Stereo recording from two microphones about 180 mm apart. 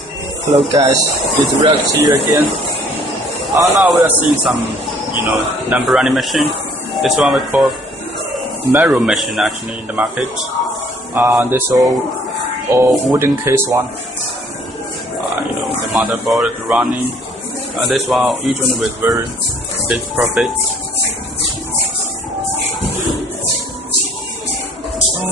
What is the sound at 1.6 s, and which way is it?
Speech, 20° right (ahead or behind).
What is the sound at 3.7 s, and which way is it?
A man's voice, centre (ahead or behind).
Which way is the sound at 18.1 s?
Centre (ahead or behind).